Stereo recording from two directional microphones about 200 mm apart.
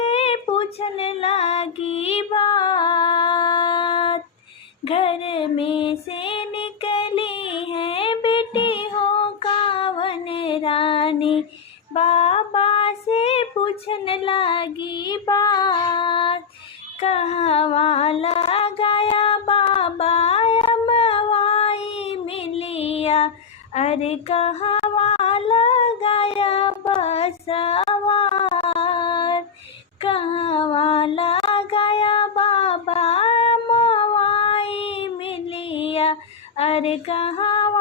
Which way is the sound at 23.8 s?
30° left (ahead or behind).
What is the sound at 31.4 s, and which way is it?
Child singing, 25° left (ahead or behind).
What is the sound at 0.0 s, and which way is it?
Female singing, 30° left (ahead or behind).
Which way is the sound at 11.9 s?
30° left (ahead or behind).